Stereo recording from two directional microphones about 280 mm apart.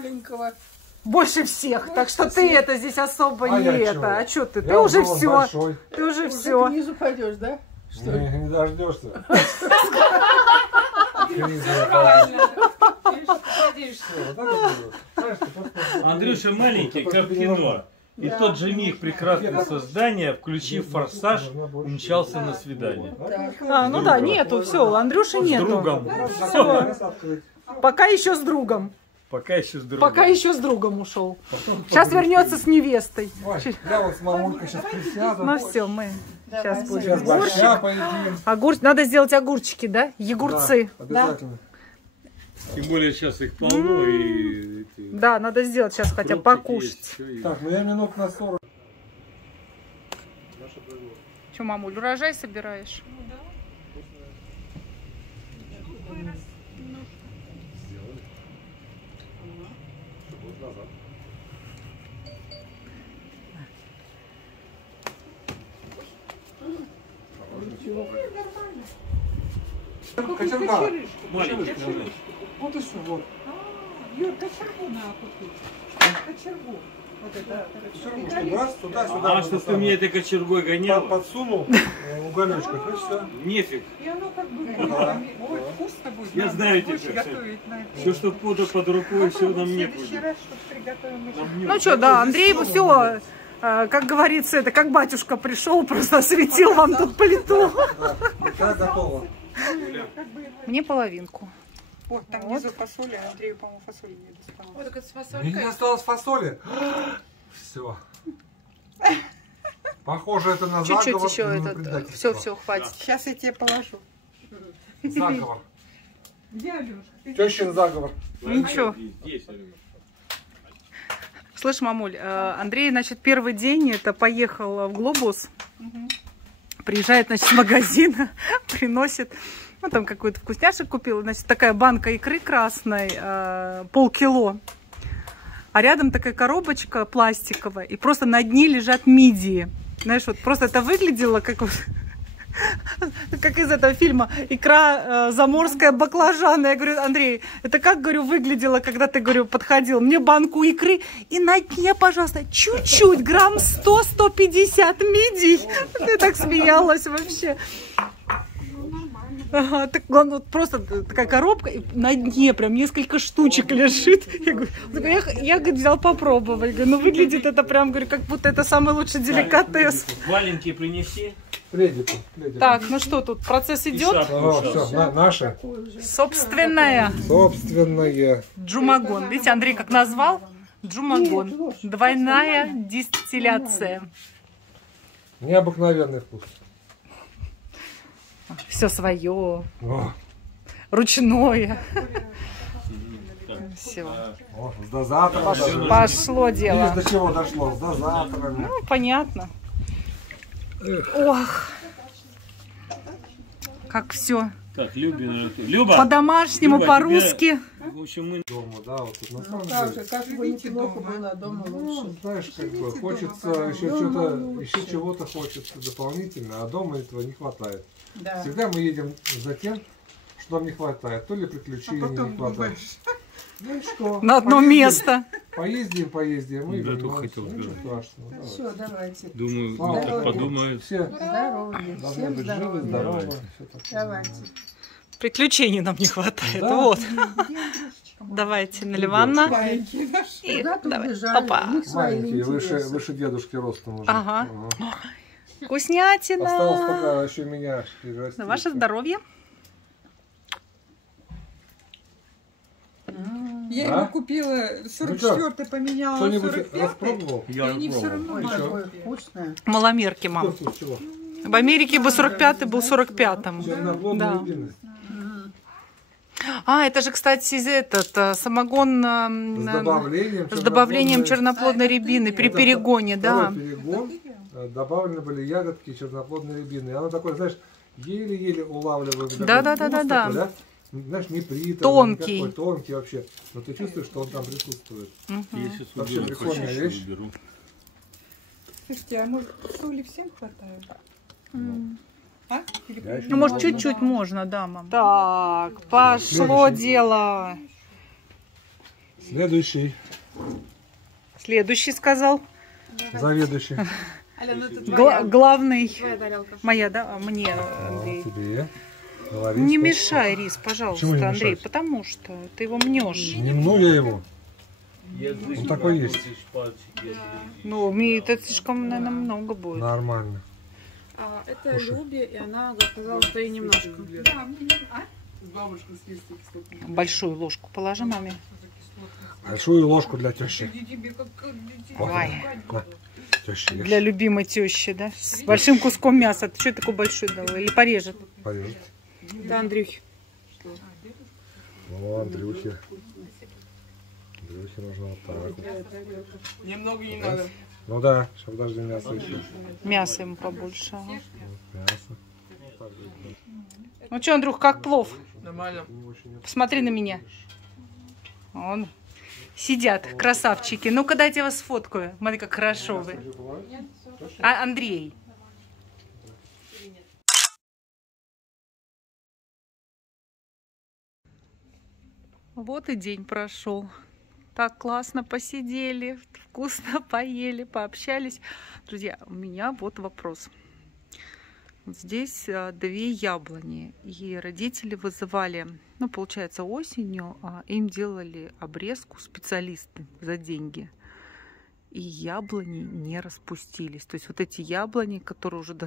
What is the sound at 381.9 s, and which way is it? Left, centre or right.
Speech, centre.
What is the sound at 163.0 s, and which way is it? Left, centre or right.
Speech, right.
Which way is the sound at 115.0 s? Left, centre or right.
Right.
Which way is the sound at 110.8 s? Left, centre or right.
Centre.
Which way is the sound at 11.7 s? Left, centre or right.
Centre.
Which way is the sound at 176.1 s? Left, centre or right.
Centre.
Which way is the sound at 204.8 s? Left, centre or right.
Right.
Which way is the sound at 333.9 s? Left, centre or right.
Centre.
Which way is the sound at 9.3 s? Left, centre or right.
Centre.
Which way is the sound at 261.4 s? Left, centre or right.
Centre.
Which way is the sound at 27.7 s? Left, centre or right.
Centre.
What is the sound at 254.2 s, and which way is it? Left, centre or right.
Speech, right.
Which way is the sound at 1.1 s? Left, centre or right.
Centre.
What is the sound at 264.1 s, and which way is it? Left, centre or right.
Speech, centre.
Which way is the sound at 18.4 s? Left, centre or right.
Centre.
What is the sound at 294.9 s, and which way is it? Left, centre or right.
Speech, centre.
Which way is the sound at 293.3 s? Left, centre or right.
Centre.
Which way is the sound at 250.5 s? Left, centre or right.
Centre.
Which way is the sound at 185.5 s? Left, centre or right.
Centre.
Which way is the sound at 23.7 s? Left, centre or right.
Centre.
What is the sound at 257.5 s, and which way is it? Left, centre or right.
Speech, centre.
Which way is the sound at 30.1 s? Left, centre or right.
Centre.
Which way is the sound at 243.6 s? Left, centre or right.
Centre.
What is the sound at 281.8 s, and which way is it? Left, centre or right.
Speech, centre.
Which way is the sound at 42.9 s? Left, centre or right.
Right.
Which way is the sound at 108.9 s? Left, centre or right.
Right.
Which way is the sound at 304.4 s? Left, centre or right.
Left.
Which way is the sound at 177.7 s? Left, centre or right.
Left.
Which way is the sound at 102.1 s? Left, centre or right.
Right.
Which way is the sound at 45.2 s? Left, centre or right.
Centre.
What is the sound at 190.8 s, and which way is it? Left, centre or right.
A man's voice, centre.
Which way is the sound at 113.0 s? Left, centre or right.
Right.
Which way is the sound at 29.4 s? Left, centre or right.
Centre.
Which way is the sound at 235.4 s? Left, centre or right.
Centre.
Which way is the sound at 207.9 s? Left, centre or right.
Right.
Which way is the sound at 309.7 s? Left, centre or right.
Centre.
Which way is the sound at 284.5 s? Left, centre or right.
Right.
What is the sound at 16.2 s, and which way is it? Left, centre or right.
A man's voice, right.